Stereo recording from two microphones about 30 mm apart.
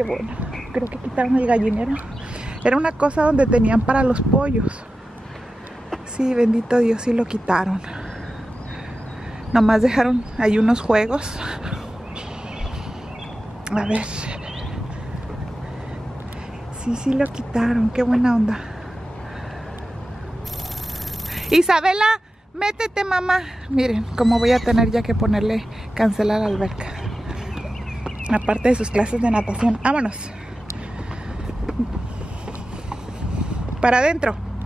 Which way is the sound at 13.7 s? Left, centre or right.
Right.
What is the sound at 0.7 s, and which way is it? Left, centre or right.
Speech, right.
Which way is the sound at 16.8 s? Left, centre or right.
Right.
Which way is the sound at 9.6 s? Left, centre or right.
Centre.